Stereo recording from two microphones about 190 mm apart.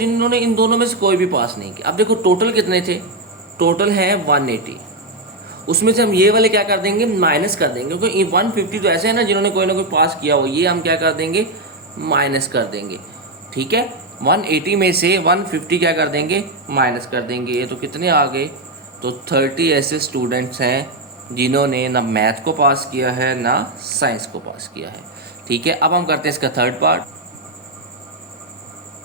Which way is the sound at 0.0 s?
55° right (ahead or behind).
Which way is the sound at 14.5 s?
55° right (ahead or behind).